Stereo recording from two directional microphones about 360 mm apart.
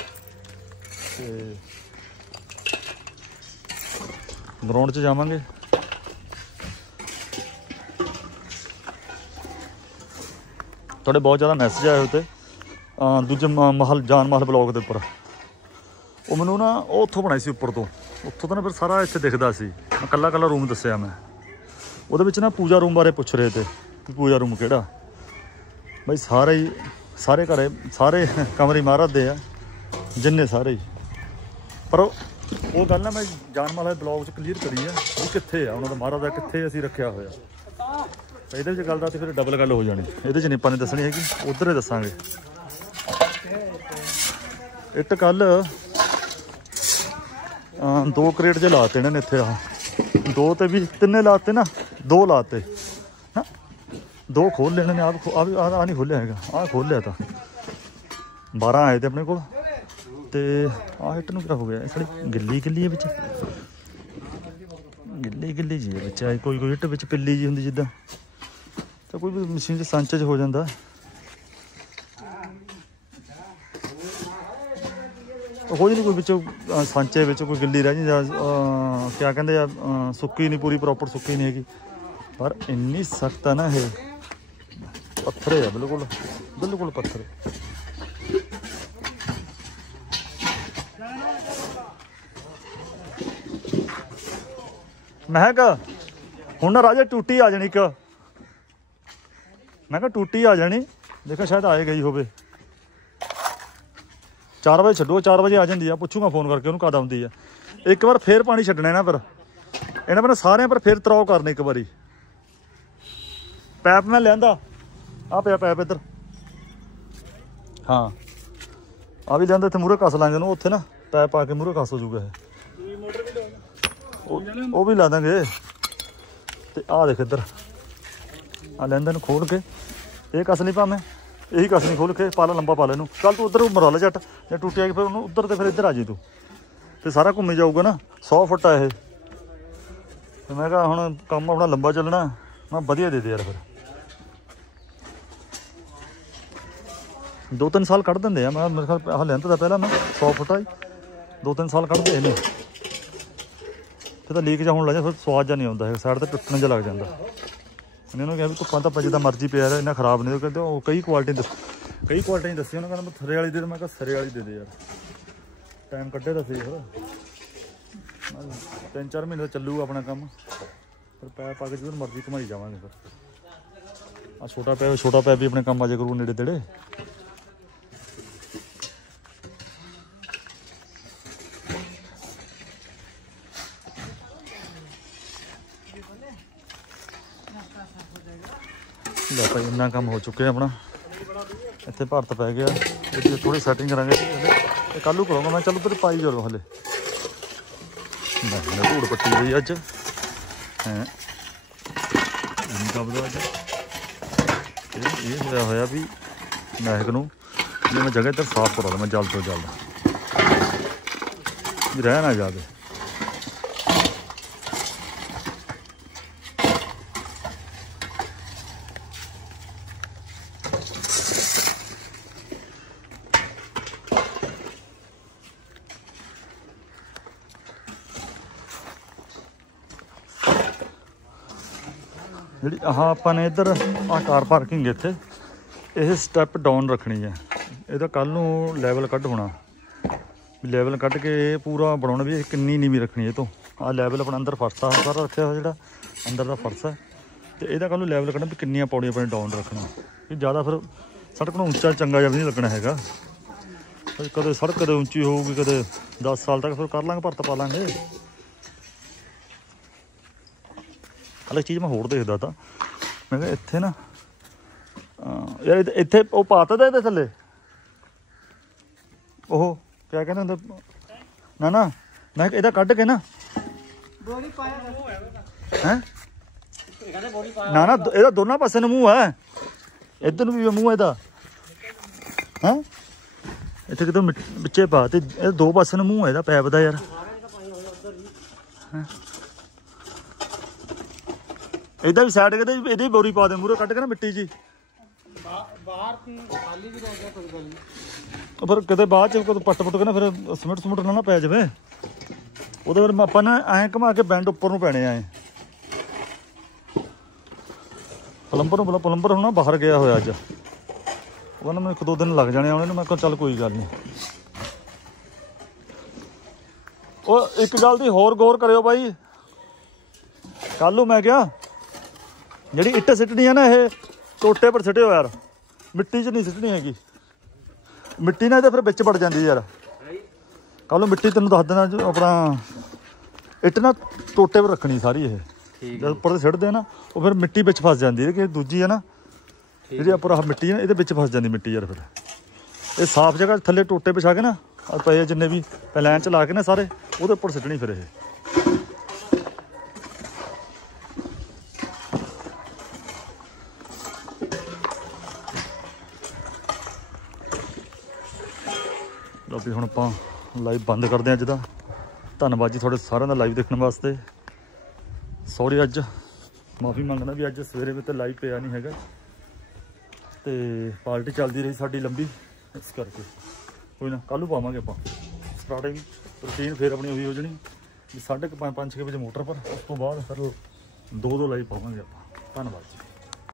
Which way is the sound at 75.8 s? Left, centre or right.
Centre.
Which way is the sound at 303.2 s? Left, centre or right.
Centre.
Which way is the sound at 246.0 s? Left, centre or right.
Left.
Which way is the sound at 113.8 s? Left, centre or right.
Centre.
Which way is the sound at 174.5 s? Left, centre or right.
Left.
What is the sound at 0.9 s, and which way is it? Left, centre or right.
Cutlery, left.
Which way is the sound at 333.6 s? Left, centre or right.
Centre.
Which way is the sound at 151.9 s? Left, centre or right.
Left.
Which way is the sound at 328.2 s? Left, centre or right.
Centre.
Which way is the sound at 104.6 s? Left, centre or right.
Centre.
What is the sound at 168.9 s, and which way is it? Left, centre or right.
Speech, centre.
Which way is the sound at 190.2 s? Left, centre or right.
Centre.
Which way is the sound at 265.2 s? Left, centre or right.
Centre.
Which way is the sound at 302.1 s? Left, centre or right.
Left.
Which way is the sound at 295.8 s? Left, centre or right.
Left.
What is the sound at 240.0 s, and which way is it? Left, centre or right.
Music, left.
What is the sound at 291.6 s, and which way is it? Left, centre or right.
Speech, centre.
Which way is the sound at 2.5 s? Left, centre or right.
Left.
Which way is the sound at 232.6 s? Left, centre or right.
Centre.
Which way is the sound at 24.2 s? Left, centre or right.
Centre.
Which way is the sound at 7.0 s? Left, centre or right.
Right.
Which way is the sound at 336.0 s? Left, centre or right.
Centre.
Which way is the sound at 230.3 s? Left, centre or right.
Centre.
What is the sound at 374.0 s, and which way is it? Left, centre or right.
Speech, centre.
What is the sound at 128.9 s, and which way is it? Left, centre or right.
A man's voice, centre.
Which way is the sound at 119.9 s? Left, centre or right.
Centre.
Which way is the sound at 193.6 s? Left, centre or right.
Centre.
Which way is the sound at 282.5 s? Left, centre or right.
Centre.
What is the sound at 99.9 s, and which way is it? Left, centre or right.
Speech, centre.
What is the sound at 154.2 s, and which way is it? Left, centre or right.
A man's voice, centre.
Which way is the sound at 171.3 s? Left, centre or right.
Centre.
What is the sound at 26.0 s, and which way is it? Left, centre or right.
Speech, centre.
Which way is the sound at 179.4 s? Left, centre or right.
Left.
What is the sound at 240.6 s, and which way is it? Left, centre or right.
Speech, centre.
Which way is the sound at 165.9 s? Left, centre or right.
Centre.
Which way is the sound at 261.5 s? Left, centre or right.
Centre.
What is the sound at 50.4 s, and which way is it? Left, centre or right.
Speech, centre.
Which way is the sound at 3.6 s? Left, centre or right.
Left.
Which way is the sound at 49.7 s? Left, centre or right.
Right.